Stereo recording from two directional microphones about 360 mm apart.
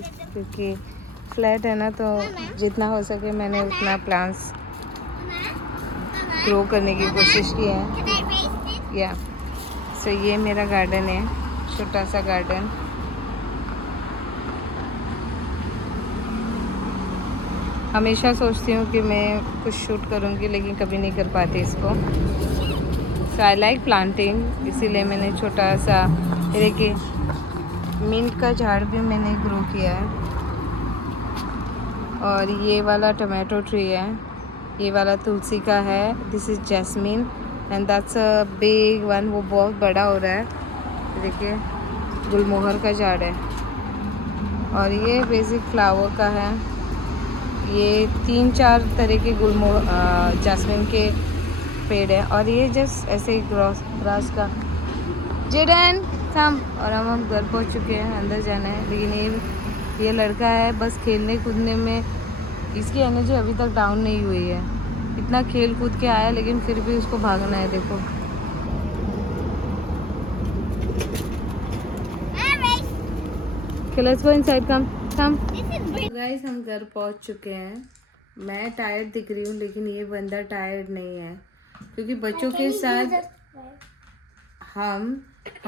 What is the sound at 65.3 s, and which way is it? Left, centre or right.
A woman's voice, centre.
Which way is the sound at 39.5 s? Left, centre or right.
Centre.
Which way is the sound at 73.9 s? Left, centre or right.
Centre.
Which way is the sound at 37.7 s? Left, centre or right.
Centre.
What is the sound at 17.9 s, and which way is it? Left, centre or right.
Speech, centre.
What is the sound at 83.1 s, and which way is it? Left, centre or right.
Speech, right.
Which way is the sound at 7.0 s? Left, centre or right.
Right.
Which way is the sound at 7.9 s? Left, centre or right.
Right.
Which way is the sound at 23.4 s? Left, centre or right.
Centre.